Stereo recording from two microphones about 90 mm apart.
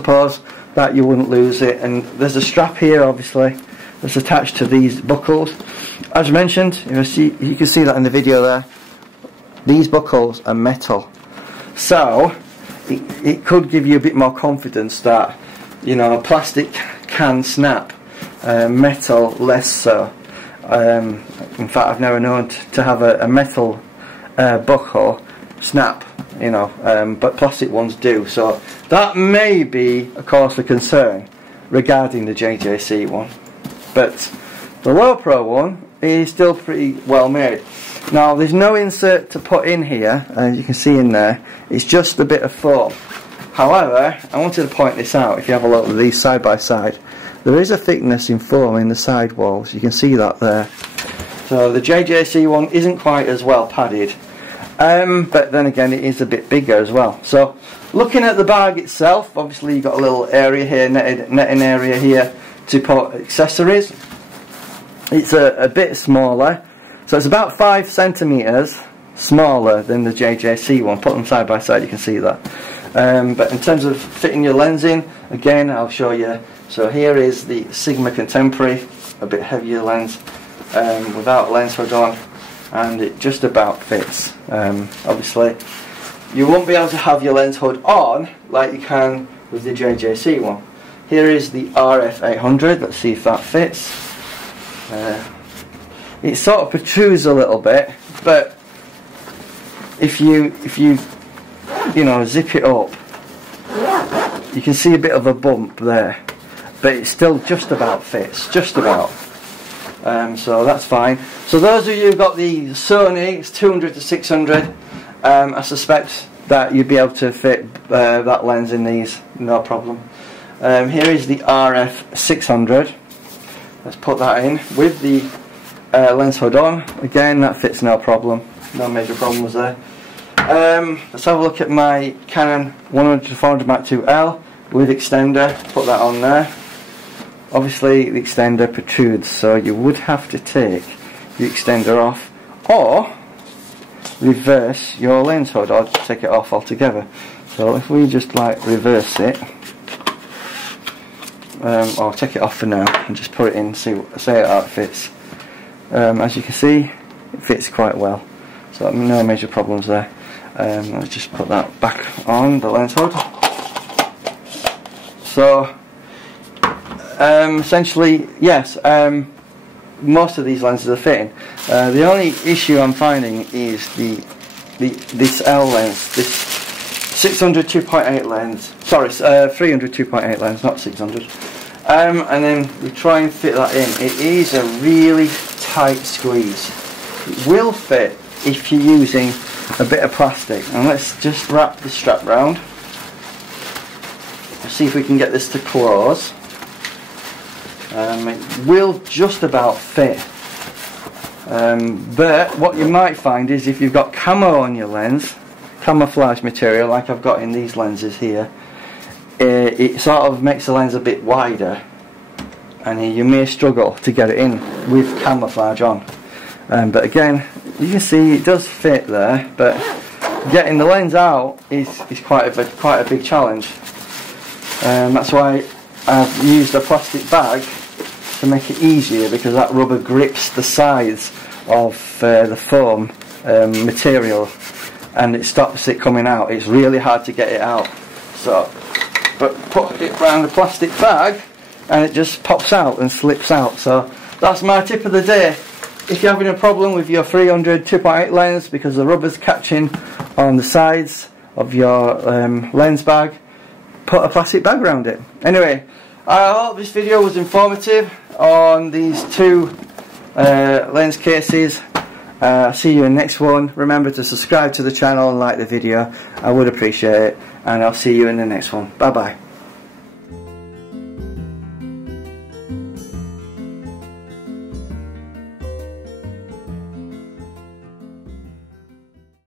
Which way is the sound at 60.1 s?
20° left (ahead or behind).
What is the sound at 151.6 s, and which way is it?
Speech, 5° left (ahead or behind).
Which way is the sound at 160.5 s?
5° left (ahead or behind).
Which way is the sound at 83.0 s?
20° left (ahead or behind).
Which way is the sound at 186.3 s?
Centre (ahead or behind).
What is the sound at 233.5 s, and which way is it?
Speech, 15° left (ahead or behind).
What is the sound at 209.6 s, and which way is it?
Speech, 20° left (ahead or behind).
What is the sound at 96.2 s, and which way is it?
Speech, 20° left (ahead or behind).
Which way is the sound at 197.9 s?
5° left (ahead or behind).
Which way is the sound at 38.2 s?
25° left (ahead or behind).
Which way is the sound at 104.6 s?
20° left (ahead or behind).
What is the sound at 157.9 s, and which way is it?
Speech, 10° left (ahead or behind).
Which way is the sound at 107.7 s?
10° left (ahead or behind).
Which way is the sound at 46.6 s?
35° left (ahead or behind).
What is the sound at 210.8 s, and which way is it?
Speech, 5° left (ahead or behind).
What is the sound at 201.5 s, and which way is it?
Speech, 10° left (ahead or behind).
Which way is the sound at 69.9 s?
25° left (ahead or behind).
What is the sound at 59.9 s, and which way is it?
Speech, 10° left (ahead or behind).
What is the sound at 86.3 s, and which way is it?
Speech, 10° left (ahead or behind).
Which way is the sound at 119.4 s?
10° left (ahead or behind).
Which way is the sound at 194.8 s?
5° left (ahead or behind).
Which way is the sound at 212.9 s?
15° left (ahead or behind).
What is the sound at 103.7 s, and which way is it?
Zipper, centre (ahead or behind).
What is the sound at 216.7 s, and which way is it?
Speech, 25° left (ahead or behind).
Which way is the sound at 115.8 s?
20° left (ahead or behind).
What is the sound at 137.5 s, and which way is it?
Speech, 20° left (ahead or behind).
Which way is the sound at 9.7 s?
40° left (ahead or behind).